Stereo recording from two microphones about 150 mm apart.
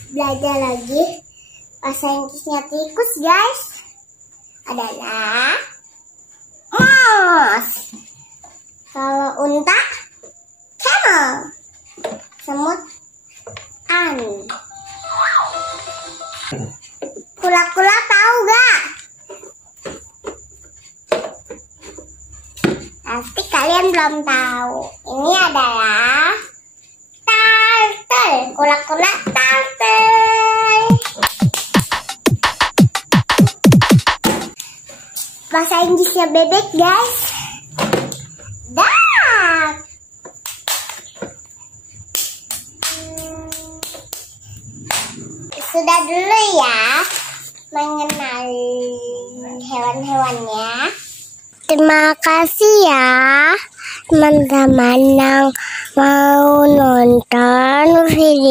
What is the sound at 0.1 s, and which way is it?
A child's voice, 20° left (ahead or behind).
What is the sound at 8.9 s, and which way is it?
A child's voice, 20° left (ahead or behind).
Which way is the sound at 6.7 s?
15° left (ahead or behind).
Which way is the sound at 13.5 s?
5° right (ahead or behind).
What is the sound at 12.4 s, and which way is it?
A child's voice, 25° left (ahead or behind).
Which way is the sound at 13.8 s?
20° left (ahead or behind).